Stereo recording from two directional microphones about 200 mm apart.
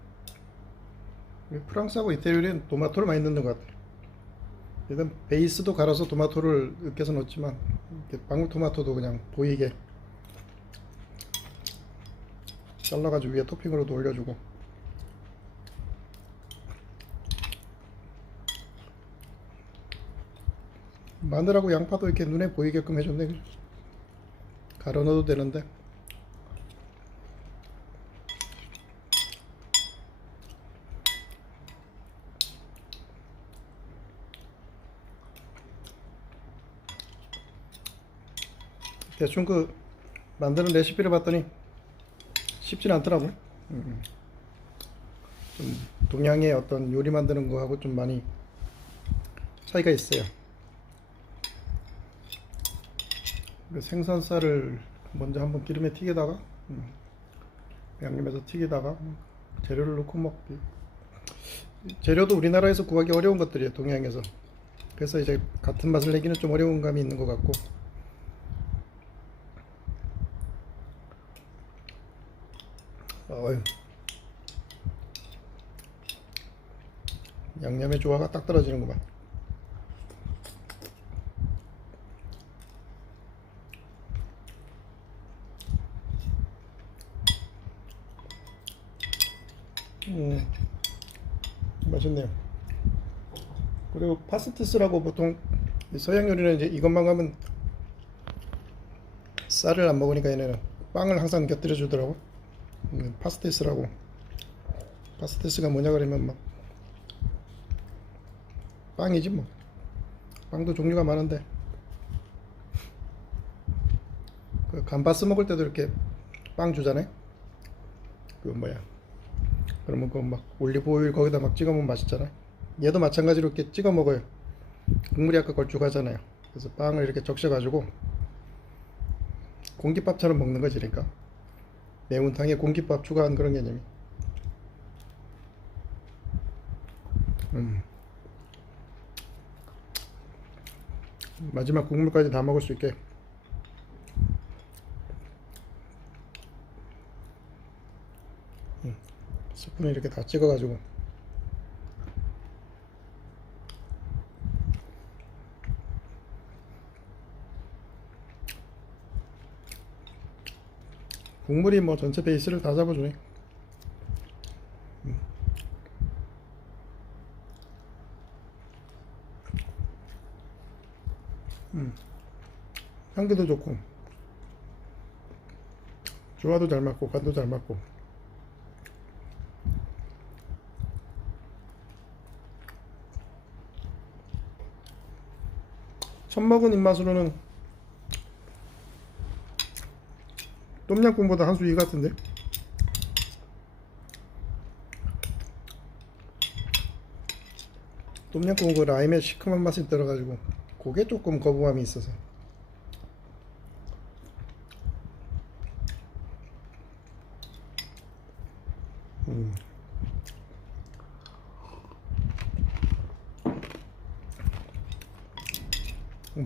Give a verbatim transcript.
프랑스하고 이태리는 토마토를 많이 넣는 것 같아요. 일단 베이스도 갈아서 토마토를 으깨서 넣지만 방울토마토도 그냥 보이게 잘라가지고 위에 토핑으로도 올려주고. 마늘하고 양파도 이렇게 눈에 보이게끔 해줬네. 갈아 넣어도 되는데. 대충 그 만드는 레시피를 봤더니 쉽진 않더라고. 음. 좀 동양의 어떤 요리 만드는 거하고 좀 많이 차이가 있어요. 생선살을 먼저 한번 기름에 튀기다가 음. 양념해서 튀기다가 재료를 넣고 먹기. 재료도 우리나라에서 구하기 어려운 것들이에요, 동양에서. 그래서 이제 같은 맛을 내기는 좀 어려운 감이 있는 것 같고. 어휴. 양념의 조화가 딱 떨어지는구만. 음, 맛있네요. 그리고 파스티스라고 보통 서양 요리는 이제 이것만 가면 쌀을 안 먹으니까 얘네는 빵을 항상 곁들여 주더라고. 음, 파스티스라고. 파스티스가 뭐냐 그러면 막 빵이지 뭐. 빵도 종류가 많은데 그 감바스 먹을 때도 이렇게 빵 주잖아요. 그 뭐야. 그러면 그 막 올리브 오일 거기다 막 찍어 먹으면 맛있잖아요. 얘도 마찬가지로 이렇게 찍어 먹어요. 국물이 아까 걸쭉하잖아요. 그래서 빵을 이렇게 적셔 가지고 공깃밥처럼 먹는 거지. 그러니까 매운탕에 공깃밥 추가한 그런 개념이. 음. 마지막 국물까지 다 먹을 수 있게. 음. 스푼을 이렇게 다 찍어 가지고 국물이 뭐 전체 베이스를 다 잡아주네. 음. 음. 향기도 좋고 조화도 잘 맞고 간도 잘 맞고. 첫 먹은 입맛으로는 똠양꿍보다 한 수 위 같은데. 똠양꿍은 그 라임의 시큼한 맛이 들어가지고 그게 조금 거부감이 있어서. 음.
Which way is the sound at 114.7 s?
5° left (ahead or behind).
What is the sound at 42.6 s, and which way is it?
Speech, 10° left (ahead or behind).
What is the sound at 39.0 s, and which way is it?
Speech, 10° left (ahead or behind).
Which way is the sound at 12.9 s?
5° left (ahead or behind).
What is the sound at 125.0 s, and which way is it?
Speech, 5° left (ahead or behind).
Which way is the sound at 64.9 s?
10° left (ahead or behind).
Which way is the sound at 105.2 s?
Centre (ahead or behind).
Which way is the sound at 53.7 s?
10° left (ahead or behind).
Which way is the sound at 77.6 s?
10° left (ahead or behind).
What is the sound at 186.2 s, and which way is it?
Speech, 10° left (ahead or behind).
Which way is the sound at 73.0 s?
10° left (ahead or behind).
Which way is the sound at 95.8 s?
Centre (ahead or behind).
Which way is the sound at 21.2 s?
5° left (ahead or behind).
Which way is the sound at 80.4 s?
10° left (ahead or behind).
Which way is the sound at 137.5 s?
5° left (ahead or behind).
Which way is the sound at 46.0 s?
10° left (ahead or behind).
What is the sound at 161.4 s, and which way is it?
Speech, 10° left (ahead or behind).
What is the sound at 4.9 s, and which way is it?
Speech, 5° left (ahead or behind).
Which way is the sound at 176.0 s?
10° left (ahead or behind).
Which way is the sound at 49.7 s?
10° left (ahead or behind).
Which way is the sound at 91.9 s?
15° left (ahead or behind).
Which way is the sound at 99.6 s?
Centre (ahead or behind).